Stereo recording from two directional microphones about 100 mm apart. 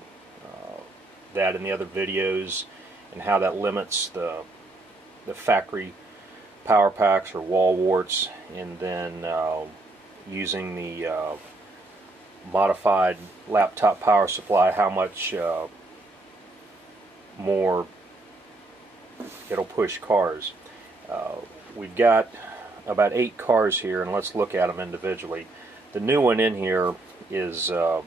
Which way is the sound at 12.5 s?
15° right (ahead or behind).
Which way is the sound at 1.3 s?
20° right (ahead or behind).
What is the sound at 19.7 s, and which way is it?
Speech, 25° right (ahead or behind).